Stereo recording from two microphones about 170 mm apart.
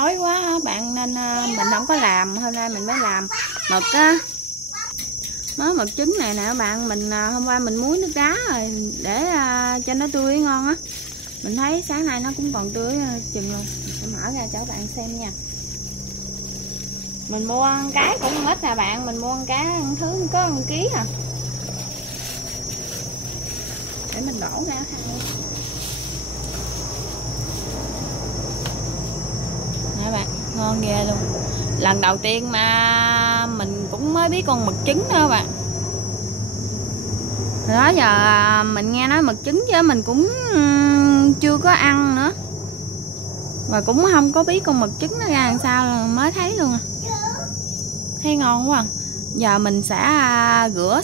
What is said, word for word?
Đói quá bạn nên mình không có làm, hôm nay mình mới làm mực á, mới mực trứng này nè bạn. Mình hôm qua mình muối nước đá rồi để cho nó tươi ngon á. Mình thấy sáng nay nó cũng còn tươi chừng luôn. Mình mở ra cho các bạn xem nha. Mình mua cái cũng không ít nè bạn, mình mua cái thứ có một ký à. Để mình đổ ra thôi. Nè bạn, ngon ghê luôn. Lần đầu tiên mà mình cũng mới biết con mực trứng đó bạn. Hồi đó giờ mình nghe nói mực trứng chứ mình cũng chưa có ăn nữa. Và cũng không có biết con mực trứng nó ra làm sao mới thấy luôn à. Thấy ngon quá à. Giờ mình sẽ rửa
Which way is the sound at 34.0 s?
40° right (ahead or behind).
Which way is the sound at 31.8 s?
40° right (ahead or behind).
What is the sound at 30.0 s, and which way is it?
Cricket, 40° right (ahead or behind).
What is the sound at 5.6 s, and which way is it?
Cricket, 85° right.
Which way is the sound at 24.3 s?
75° right (ahead or behind).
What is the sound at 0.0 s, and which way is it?
Speech, 40° right (ahead or behind).